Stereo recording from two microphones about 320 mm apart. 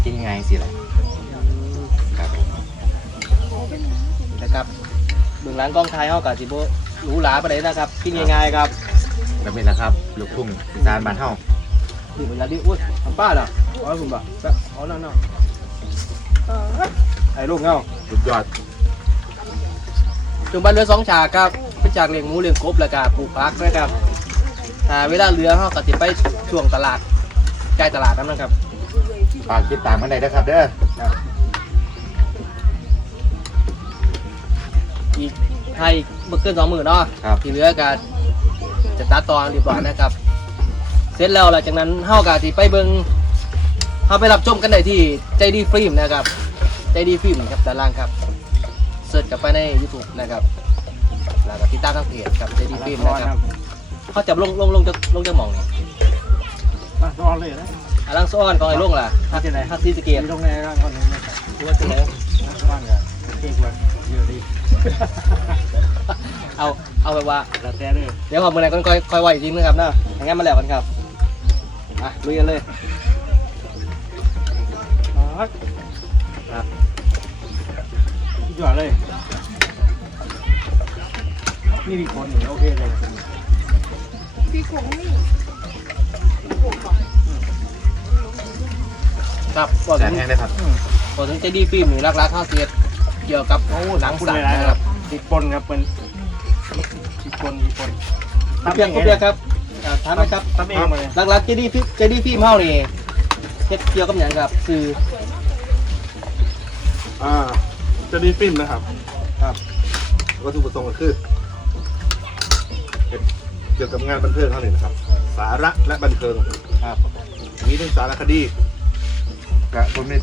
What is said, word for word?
กินง่ายสิแหละครับผมนะครับเบื้องหลังกล้องถ่ายเฮากับสิบ่หรูหราปานใดนะครับกินง่ายๆครับแบบนี้นะครับลูกทุ่งอีสานบ้านเฮานี่เวลาดิอุ้ยทำป้าน่ะอ๋อคุณบ่แบบอ๋อนั่นๆไอ้ลูกเงาสุดยอดถึงบ้านเรือสองฉากครับเป็นจากเลี้ยงหมูเลี้ยงกบแล้วก็ปลูกผักนะครับอ่าเวลาเรือเขาก็ติดไปช่วงตลาดใกล้ตลาดนั่นนะครับฝากติดตามกันได้นะครับเด้ออีกให้เมื่อคืนสองหมื่นเนาะที่เรือก็จะตัดตอนเรียบร้อยนะครับเสร็จแล้วหลังจากนั้นเขาก็ติดไปเบิ้งเขาไปรับชมกันได้ที่ใจดีฟิล์มนะครับใจดีฟิล์มครับด้านล่างครับเสิร์ชกลับไปใน ยูทูบ นะครับแล้วก็ติดตามทางเพจกับใจดีฟิล์มนะครับเขาจะลงลงลงจะลงจะมองนี่อ่ะซ้อนเลยนะอ่ะลังซ้อนก็ไอ้ลงล่ะฮักที่ไหนฮักซีสเกตลงในร่างก่อนเลยนะครับรู้ว่าจะไหนลังซ้อนกับเก่งกว่าเยอะดีเอาเอาไปว่าแล้วแต่เลยเดี๋ยวขอมือไหนก็ค่อยค่อยไหวจริงนะครับนะอย่างงั้นมาแล้วกันครับอ่ะลุยกันเลยครับสุดยอดเลยนี่มีคนโอเคเลยพี่คงนี่ครับก็ถึงก็ถึงจะดีฟิล์มหรือรักรักข้าวเสียดเกี่ยวกับโอ้หนังสัตว์นะครับติดปนครับเป็นติดปนติดปนเพียงก็เพียงครับถามนะครับรักรักจะดีฟิล์มจะดีฟิล์มเท่านี่เกี่ยวกับอย่างครับคืออ่าจะดีฟิล์มนะครับครับวัตถุประสงค์ก็คือเกี่ยวกับงานบันเทิงเท่านี้นะครับสาระและบันเทิงครับมีทั้งสารคดีกับผม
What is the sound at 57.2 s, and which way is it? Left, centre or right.
Speech, centre.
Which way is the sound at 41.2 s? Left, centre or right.
Centre.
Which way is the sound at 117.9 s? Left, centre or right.
Centre.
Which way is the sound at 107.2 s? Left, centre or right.
Centre.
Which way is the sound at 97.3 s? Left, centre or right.
Centre.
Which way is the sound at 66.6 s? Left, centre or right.
Centre.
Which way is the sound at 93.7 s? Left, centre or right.
Centre.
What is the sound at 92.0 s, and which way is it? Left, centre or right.
Speech, centre.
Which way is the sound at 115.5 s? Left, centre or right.
Centre.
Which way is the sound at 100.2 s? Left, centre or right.
Centre.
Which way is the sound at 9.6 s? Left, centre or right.
Centre.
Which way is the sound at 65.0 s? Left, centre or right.
Centre.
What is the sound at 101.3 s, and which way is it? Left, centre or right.
Speech, centre.